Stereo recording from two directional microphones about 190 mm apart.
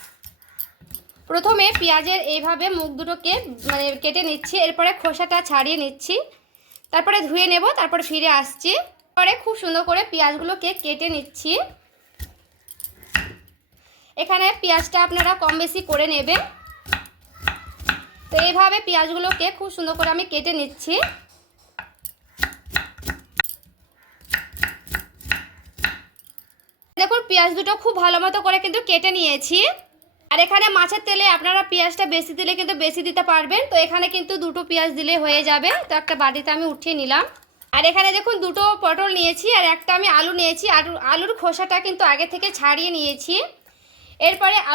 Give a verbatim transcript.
প্রথমে পেঁয়াজের এইভাবে মুখ দুটোকে মানে কেটে নিচ্ছি, এরপরে খোসাটা ছাড়িয়ে নিচ্ছি, তারপরে ধুয়ে নেব, তারপরে ফিরে আসছি। পরে খুব সুন্দর করে পেঁয়াজগুলোকে কেটে নিচ্ছি। এখানে পেঁয়াজটা আপনারা কম বেশি করে নেবেন। তো এইভাবে পেঁয়াজগুলোকে খুব সুন্দর করে আমি কেটে নিচ্ছি। দেখুন পেঁয়াজ দুটো খুব ভালো মতো করে কিন্তু কেটে নিয়েছি। আর এখানে মাছের তেলে আপনারা পেঁয়াজটা বেশি দিলে কিন্তু বেশি দিতে পারবেন। তো এখানে কিন্তু দুটো পেঁয়াজ দিলে হয়ে যাবে। তো একটা বাটিতে আমি উঠিয়ে নিলাম। আর এখানে দেখুন দুটো পটল নিয়েছি আর একটা আমি আলু নিয়েছি। আলু আলুর খোসাটা কিন্তু আগে থেকে ছাড়িয়ে নিয়েছি। এরপরে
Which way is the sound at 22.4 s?
5° left (ahead or behind).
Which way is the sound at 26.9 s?
25° right (ahead or behind).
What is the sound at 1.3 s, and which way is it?
A child's voice, 30° right (ahead or behind).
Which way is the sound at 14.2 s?
35° right (ahead or behind).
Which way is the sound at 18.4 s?
35° right (ahead or behind).